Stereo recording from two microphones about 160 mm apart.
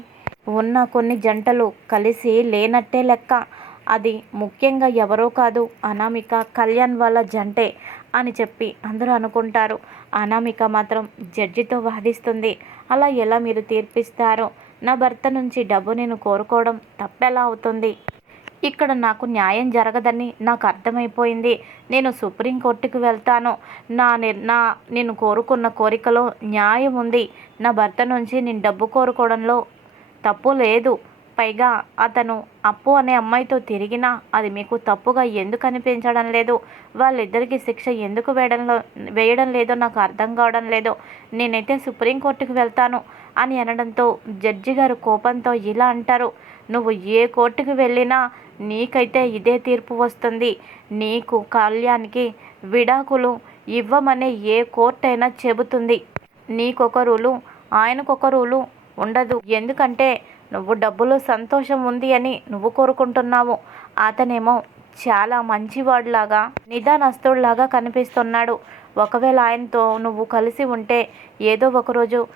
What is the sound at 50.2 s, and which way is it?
A woman's voice, centre (ahead or behind).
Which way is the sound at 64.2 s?
Centre (ahead or behind).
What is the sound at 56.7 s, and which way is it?
A woman's voice, 25° right (ahead or behind).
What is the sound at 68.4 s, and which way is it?
A woman's voice, 30° right (ahead or behind).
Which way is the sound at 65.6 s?
Centre (ahead or behind).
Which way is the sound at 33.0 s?
5° right (ahead or behind).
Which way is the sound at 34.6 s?
25° right (ahead or behind).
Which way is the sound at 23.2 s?
5° right (ahead or behind).